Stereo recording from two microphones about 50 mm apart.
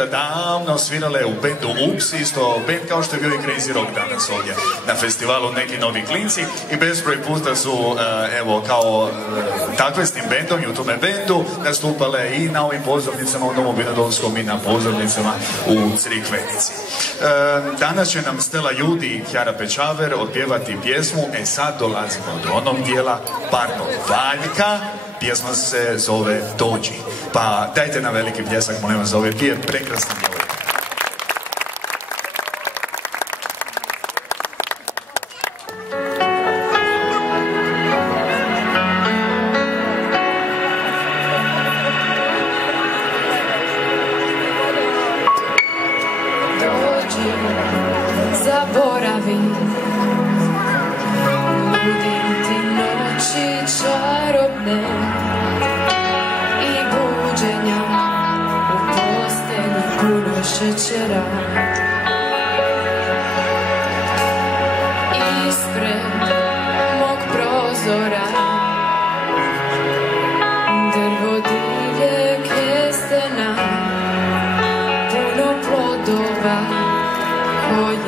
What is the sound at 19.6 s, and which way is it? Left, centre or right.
A man's voice, centre.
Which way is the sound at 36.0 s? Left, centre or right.
Centre.